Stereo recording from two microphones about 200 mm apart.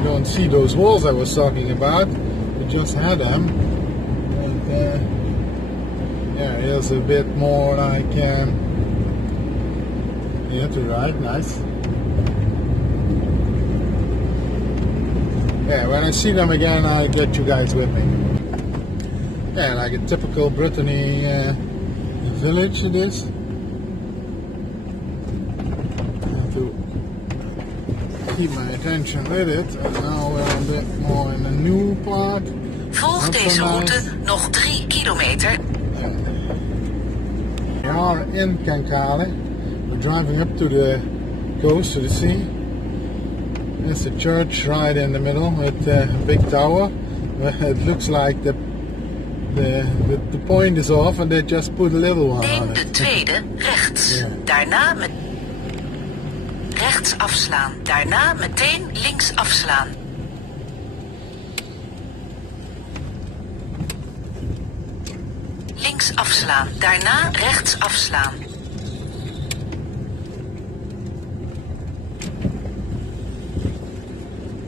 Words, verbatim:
Go and see those walls I was talking about. We just had them, and uh, yeah, here's a bit more like um, yeah, to the right, nice. Yeah, when I see them again, I get you guys with me. Yeah, like a typical Brittany uh, village it is. I have to keep my attention with it. And now we're a bit more in a new part. Volg Not deze so route nice. nog drie kilometer. Yeah. We are in Kenkale. We're driving up to the coast, to the sea. There's a church right in the middle with a big tower. It looks like the the, the the point is off and they just put a little one on it. Neem de tweede rechts. Yeah. Daarna met rechts afslaan. Daarna meteen links afslaan. Links afslaan. Daarna rechts afslaan.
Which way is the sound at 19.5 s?
25° left (ahead or behind).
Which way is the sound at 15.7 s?
25° left (ahead or behind).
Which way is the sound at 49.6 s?
20° left (ahead or behind).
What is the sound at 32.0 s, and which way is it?
Speech, 25° left (ahead or behind).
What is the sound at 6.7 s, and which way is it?
Speech, 25° left (ahead or behind).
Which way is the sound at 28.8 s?
20° left (ahead or behind).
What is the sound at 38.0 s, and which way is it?
Speech, 25° left (ahead or behind).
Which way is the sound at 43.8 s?
25° left (ahead or behind).